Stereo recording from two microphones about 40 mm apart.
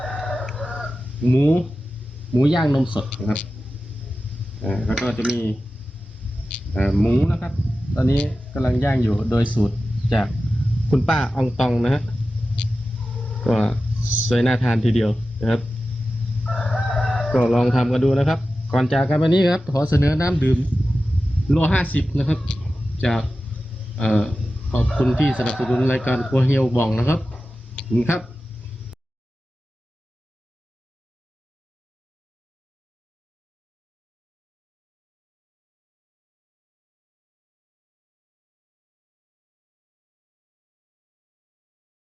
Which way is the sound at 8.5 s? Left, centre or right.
Left.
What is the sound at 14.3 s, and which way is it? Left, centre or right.
A man's voice, centre.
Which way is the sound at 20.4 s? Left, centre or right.
Left.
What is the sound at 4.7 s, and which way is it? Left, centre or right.
Speech, left.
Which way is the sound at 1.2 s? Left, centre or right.
Centre.